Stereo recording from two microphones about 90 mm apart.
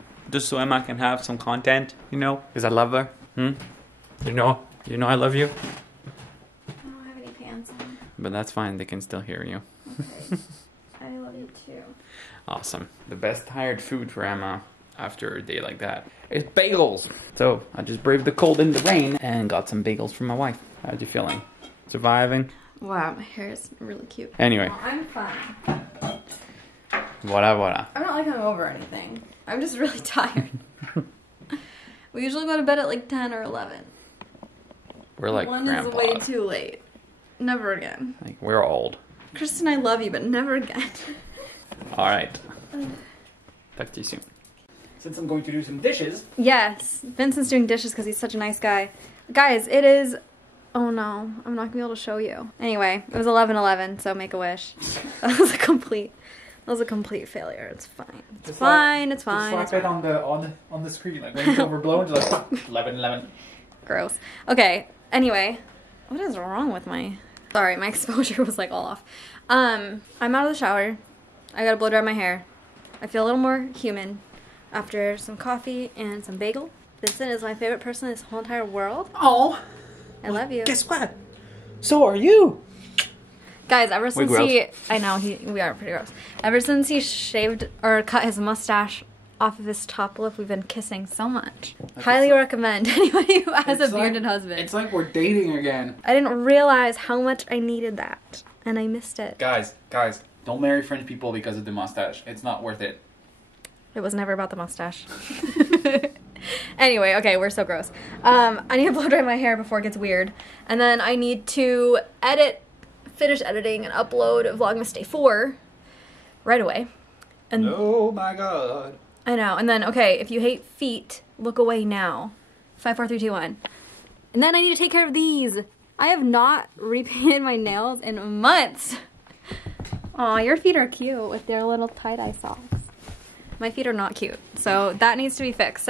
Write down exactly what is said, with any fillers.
just so Emma can have some content, you know, because I love her. Hmm? You know, you know I love you. I don't have any pants on. But that's fine. They can still hear you. Okay. I love you too. Awesome. The best tired food for Emma after a day like that is bagels. So I just braved the cold and the rain and got some bagels from my wife. How's you feeling? Surviving? Wow, my hair is really cute. Anyway. Oh, I'm fine. Voila, voila. I'm not like hungover or anything. I'm just really tired. We usually go to bed at like ten or eleven. We're like One grandpa. is way too late. Never again. Like, we're old. Kristen, I love you, but never again. Alright. Talk to you soon. Since I'm going to do some dishes. Yes. Vincent's doing dishes because he's such a nice guy. Guys, it is... Oh no, I'm not gonna be able to show you. Anyway, it was eleven eleven, so make a wish. That was a complete... That was a complete failure. It's fine. It's just fine. Like, it's fine. Just slap it on the on on the screen, like when it's overblown, just like eleven eleven. Gross. Okay. Anyway, what is wrong with my? Sorry, my exposure was like all off. Um, I'm out of the shower. I gotta blow dry my hair. I feel a little more human after some coffee and some bagel. Vincent is my favorite person in this whole entire world. Oh, I love you. Guess what? So are you. Guys, ever since he, I know, he, we are pretty gross. Ever since he shaved or cut his mustache off of his top lip, we've been kissing so much. I Highly recommend anybody who has it's a bearded like, husband. It's like we're dating again. I didn't realize how much I needed that, and I missed it. Guys, guys, don't marry French people because of the mustache. It's not worth it. It was never about the mustache. Anyway, okay, we're so gross. Um, I need to blow dry my hair before it gets weird, and then I need to edit. Finish editing and upload Vlogmas Day four right away. And oh my god. I know. And then, okay, if you hate feet, look away now. Five, four, three, two, one. And then I need to take care of these. I have not repainted my nails in months. Aw, your feet are cute with their little tie-dye socks. My feet are not cute. So that needs to be fixed. So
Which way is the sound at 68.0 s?
5° right (ahead or behind).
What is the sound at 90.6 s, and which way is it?
A woman's voice, centre (ahead or behind).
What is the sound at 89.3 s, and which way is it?
Speech, 15° left (ahead or behind).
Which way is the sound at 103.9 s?
5° left (ahead or behind).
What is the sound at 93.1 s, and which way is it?
A woman's voice, 15° right (ahead or behind).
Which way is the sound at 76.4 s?
15° left (ahead or behind).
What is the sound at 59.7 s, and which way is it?
Speech, 20° right (ahead or behind).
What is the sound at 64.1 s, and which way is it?
A woman's voice, centre (ahead or behind).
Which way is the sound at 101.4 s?
10° left (ahead or behind).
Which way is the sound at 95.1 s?
15° left (ahead or behind).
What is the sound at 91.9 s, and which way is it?
A woman's voice, 10° left (ahead or behind).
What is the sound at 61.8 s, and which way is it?
Speech, 20° right (ahead or behind).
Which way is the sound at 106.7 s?
5° left (ahead or behind).